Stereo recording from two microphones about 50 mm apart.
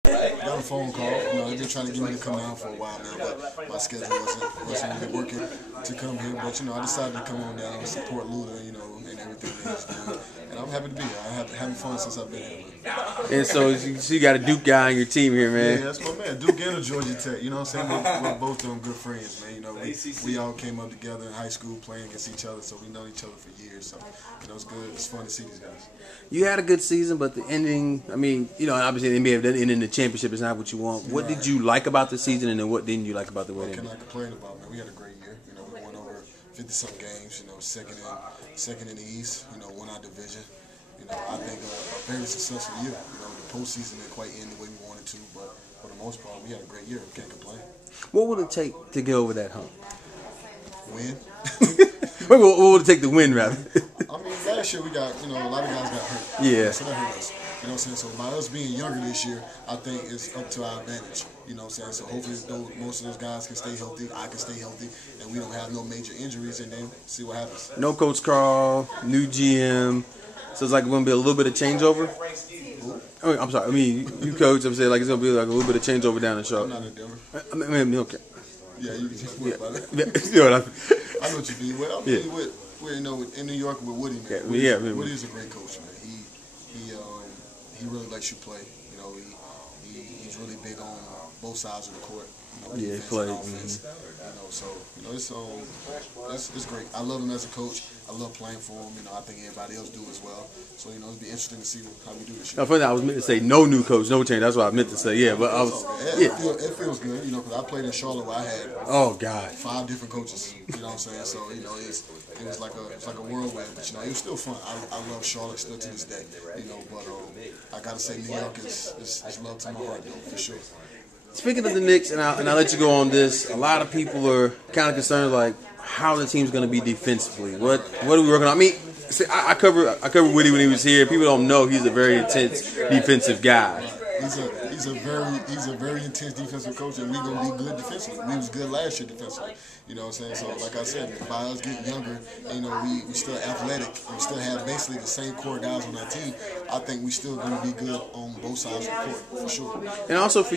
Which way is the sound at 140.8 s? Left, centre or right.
Centre.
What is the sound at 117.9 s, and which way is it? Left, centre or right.
A man's voice, centre.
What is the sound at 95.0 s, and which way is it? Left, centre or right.
A man's voice, centre.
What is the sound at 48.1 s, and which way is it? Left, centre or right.
Speech, centre.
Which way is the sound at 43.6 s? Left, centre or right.
Centre.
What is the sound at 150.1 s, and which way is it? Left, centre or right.
A man's voice, centre.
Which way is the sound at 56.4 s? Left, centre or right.
Centre.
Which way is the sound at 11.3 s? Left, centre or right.
Centre.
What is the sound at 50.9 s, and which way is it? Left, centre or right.
A man's voice, centre.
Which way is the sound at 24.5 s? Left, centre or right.
Centre.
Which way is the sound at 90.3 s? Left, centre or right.
Centre.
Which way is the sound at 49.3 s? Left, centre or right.
Left.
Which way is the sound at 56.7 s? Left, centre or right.
Centre.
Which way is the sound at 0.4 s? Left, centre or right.
Centre.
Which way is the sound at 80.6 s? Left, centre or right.
Centre.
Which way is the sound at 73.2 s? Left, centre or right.
Centre.